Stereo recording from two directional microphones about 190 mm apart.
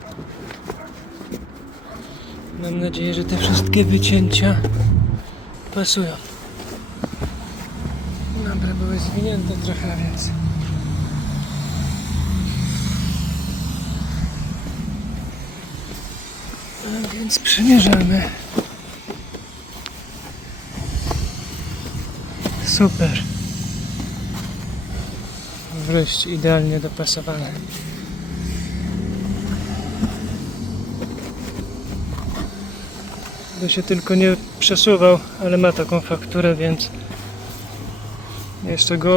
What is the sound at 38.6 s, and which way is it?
Speech, 20° left (ahead or behind).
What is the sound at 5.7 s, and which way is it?
Speech, 30° left (ahead or behind).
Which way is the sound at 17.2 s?
20° left (ahead or behind).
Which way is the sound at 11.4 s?
75° left (ahead or behind).